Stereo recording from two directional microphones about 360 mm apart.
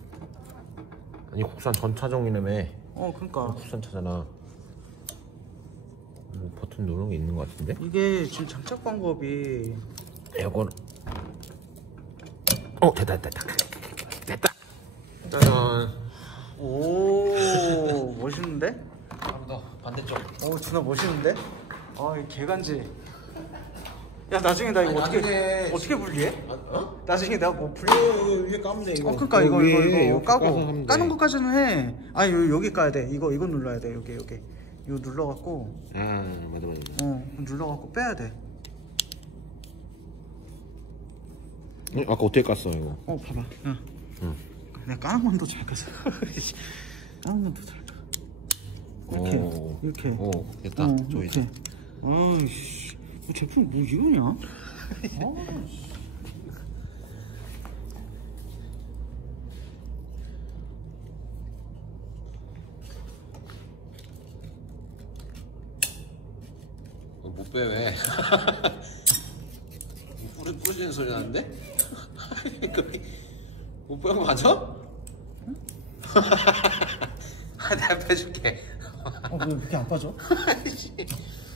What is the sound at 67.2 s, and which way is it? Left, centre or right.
Speech, centre.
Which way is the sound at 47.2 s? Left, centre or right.
Centre.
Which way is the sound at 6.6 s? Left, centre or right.
Centre.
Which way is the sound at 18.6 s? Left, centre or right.
Centre.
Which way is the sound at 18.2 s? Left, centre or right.
Centre.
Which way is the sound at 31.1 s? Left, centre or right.
Centre.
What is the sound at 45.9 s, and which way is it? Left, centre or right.
Speech, centre.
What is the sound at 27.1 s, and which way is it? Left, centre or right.
A man's voice, centre.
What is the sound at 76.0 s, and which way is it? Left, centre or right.
Chuckle, centre.